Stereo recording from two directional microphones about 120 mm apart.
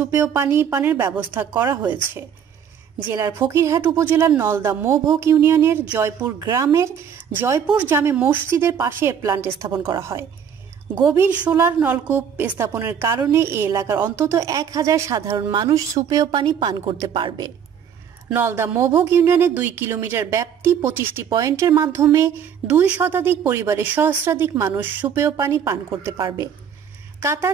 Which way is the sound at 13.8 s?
20° right (ahead or behind).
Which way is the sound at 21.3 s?
30° right (ahead or behind).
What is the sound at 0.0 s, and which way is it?
Speech, 20° right (ahead or behind).